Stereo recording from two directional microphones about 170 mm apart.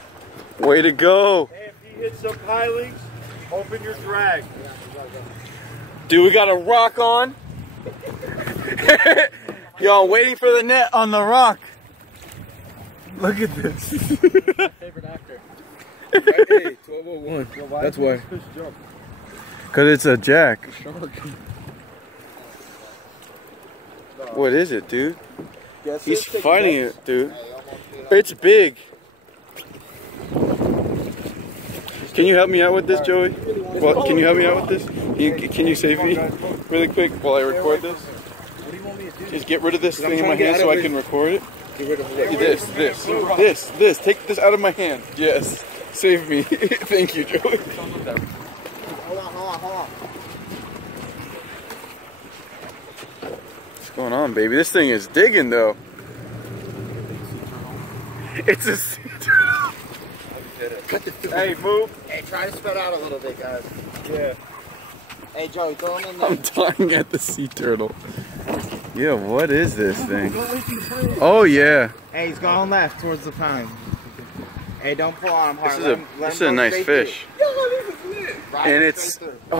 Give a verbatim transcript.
Way to go. Hey, if you hit some pilings, open your drag. Dude, we got a rock on. Yo, I'm waiting for the net on the rock. Look at this. My favorite actor. Hey, twelve oh one. Well, why That's why. Because it's a jack. A shark. What is it, dude? Guess He's fighting it, dude. It's big. Can you help me out with this, Joey? Well, can you help me out with this? Can you, can you save me really quick while I record this? What do you want me to do? Just get rid of this thing in my hand so I can record it. Get rid of what? This, this, this, this. Take this out of my hand. Yes. Save me. Thank you, Joey. Hold on, hold on, hold on. What's going on, baby? This thing is digging, though. It's a sea turtle. Cut the food. Hey, move. Hey, try to spread out a little bit, guys. Yeah. Hey, Joey, throw him in there. I'm dying at the sea turtle. Yeah, what is this thing? Oh, yeah. Hey, he's going left towards the pine. Hey, don't pull on him hard. This is a, this is a nice fish. Yo, this is lit. And it's...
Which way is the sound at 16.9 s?
70° left (ahead or behind).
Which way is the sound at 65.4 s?
35° left (ahead or behind).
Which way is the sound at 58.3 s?
5° right (ahead or behind).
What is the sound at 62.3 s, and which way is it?
Speech, 80° left.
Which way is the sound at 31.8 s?
40° left (ahead or behind).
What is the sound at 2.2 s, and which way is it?
Speech, 55° left (ahead or behind).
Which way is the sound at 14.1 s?
60° left (ahead or behind).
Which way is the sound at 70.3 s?
40° right (ahead or behind).